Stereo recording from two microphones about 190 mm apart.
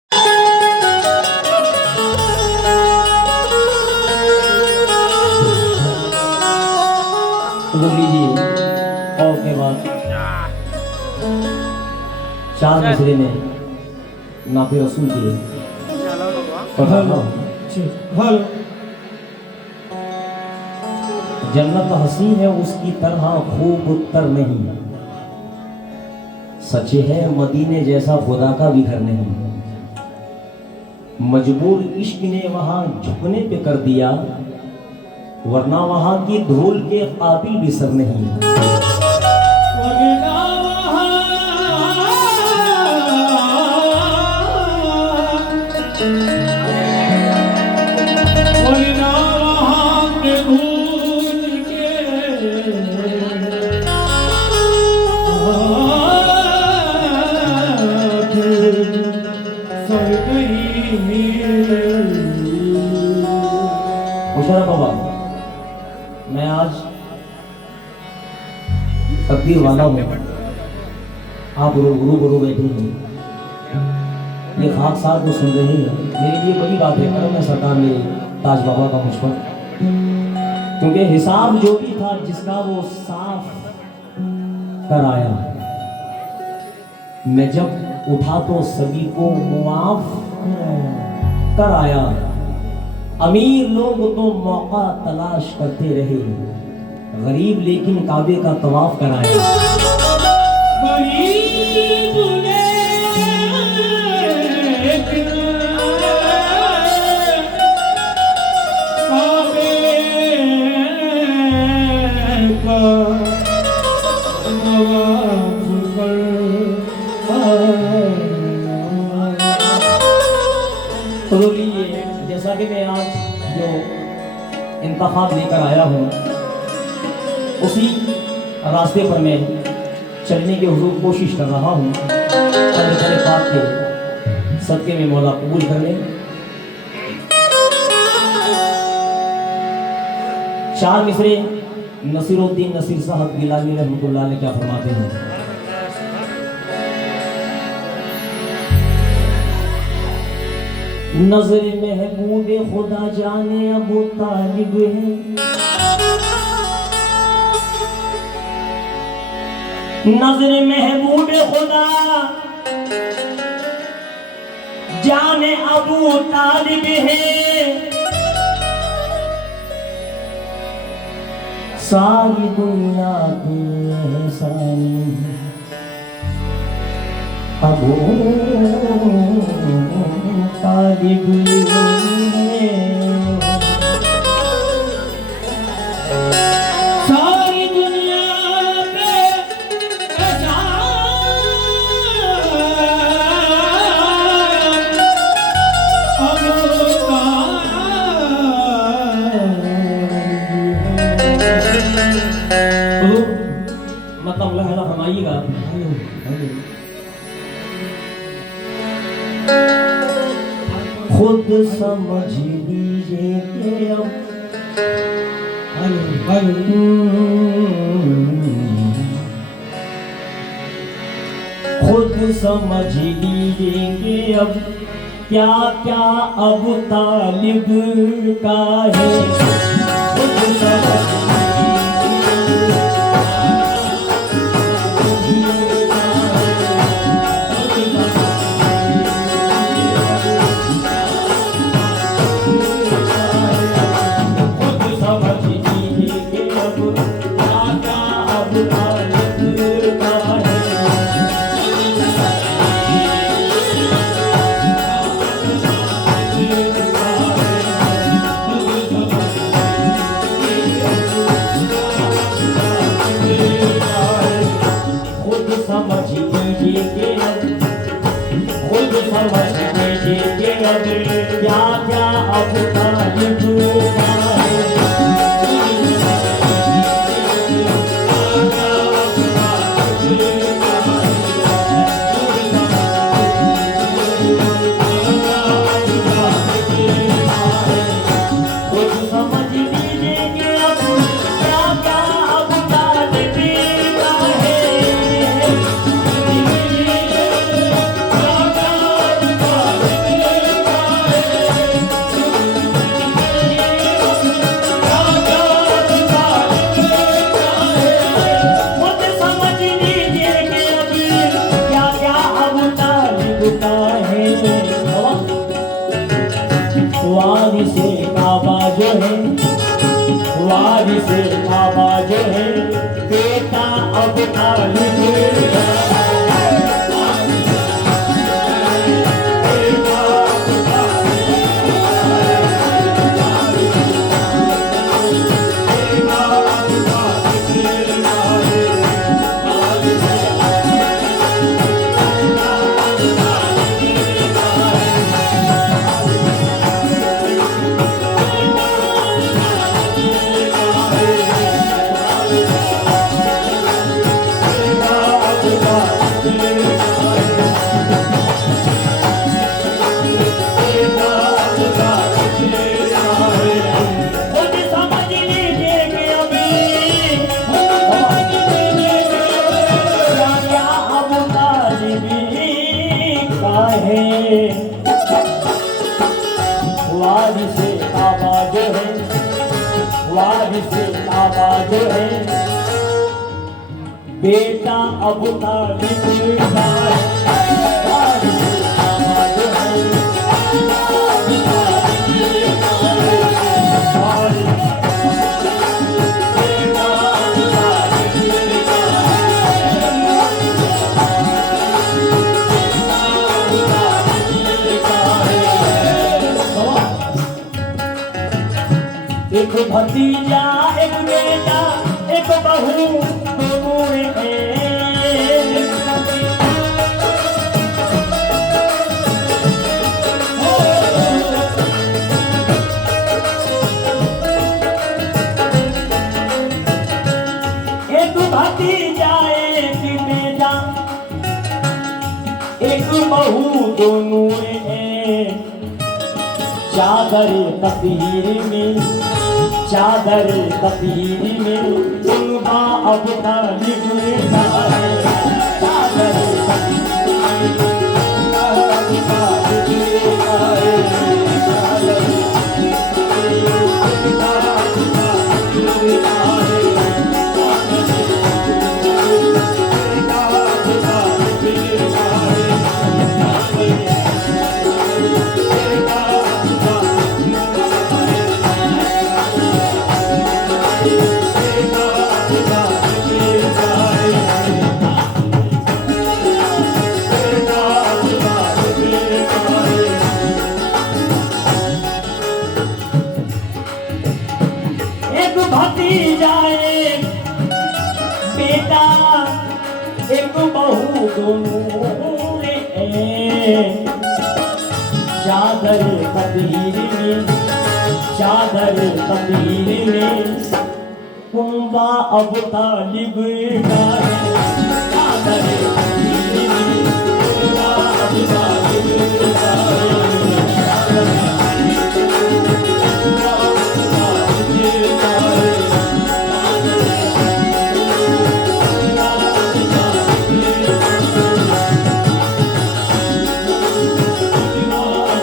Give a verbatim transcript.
तो लीजिए और के बाद चार मिसरे में नापी रसूल की जन्नत हसी है उसकी तरह खूब उत्तर नहीं, सच्चे है मदीने जैसा खुदा का भी घर नहीं। मजबूर इश्क ने वहां झुकने पे कर दिया, वरना वहां की धूल के काबिल भी सर नहीं। मुशर्रफ बाबा, मैं आज तकदीर वाला हूँ, आप रूबरू गुरु बैठे हैं, ये खाक साहब को सुन रहे हैं, मेरे लिए बड़ी बात है। करम है सरकार मेरे ताज बाबा का मुझ पर, क्योंकि हिसाब जो भी था जिसका वो साफ कर आया। मैं जब उठा तो सभी को मुआफ कर आया। अमीर लोग तो मौका तलाश करते रहे, गरीब लेकिन काबे का तवाफ कराया। गरीब काबे का तवाफ कर लिए। जैसा कि मैं आज जो इंतखाब लेकर आया हूँ, उसी रास्ते पर मैं चलने की हुजूर कोशिश कर रहा हूँ। अल्लाह ताला पाक के सदके में मौला कबूल कर ले। चार मिसरे नसीरुद्दीन नसीर साहब गिलानी रहमतुल्लाह अलैह क्या फरमाते हैं। नजर महबूबे खुदा जाने अबू तालिब है, नजर महबूबे खुदा जाने अबू तालिब है। सारी दुनिया की एहसानी अबू तालिब सारी दुनिया पे मतलब लहला फरमाइएगा। खुद समझ लीजिए कि अब खुद समझ लीजिए कि अब क्या क्या अब तालिब का है। खुद समझ खुद समझ लीजिए अब क्या क्या अब तालिब वारिसे काबा जो है, वारिसे काबा जो है, बेटा अब तालिब वारिसे काबा जो है, वारिसे काबा जो है, बेटा अब तालिब का वारिसे काबा जो है, एक भतीजा एक बेटा एक बहू दोनों एक भतीजा एक बेटा एक बहू दोनों चादर तकदीर में, चादर तकदीर में उनका अब तालिब है, चादर तकदीर में बेटा एक बहू दोनों चादर तकदीर में, चादर तकदीर में कुंबा अब तालिब का चादर तकदीर में कुंबा अब तालिब का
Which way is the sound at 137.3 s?
20° left (ahead or behind).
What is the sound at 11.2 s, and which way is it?
Music, 20° left (ahead or behind).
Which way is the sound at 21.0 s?
20° left (ahead or behind).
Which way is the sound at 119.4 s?
20° left (ahead or behind).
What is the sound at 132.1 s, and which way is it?
Music, 20° left (ahead or behind).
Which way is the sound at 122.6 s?
20° left (ahead or behind).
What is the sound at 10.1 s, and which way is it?
Music, 5° left (ahead or behind).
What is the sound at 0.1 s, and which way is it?
Music, 20° left (ahead or behind).